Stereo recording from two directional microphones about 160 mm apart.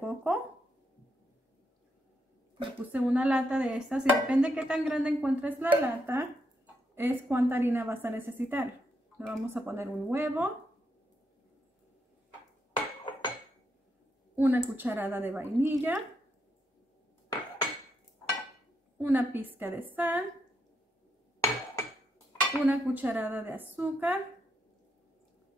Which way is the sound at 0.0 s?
10° right (ahead or behind).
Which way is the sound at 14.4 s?
10° right (ahead or behind).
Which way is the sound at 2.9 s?
10° right (ahead or behind).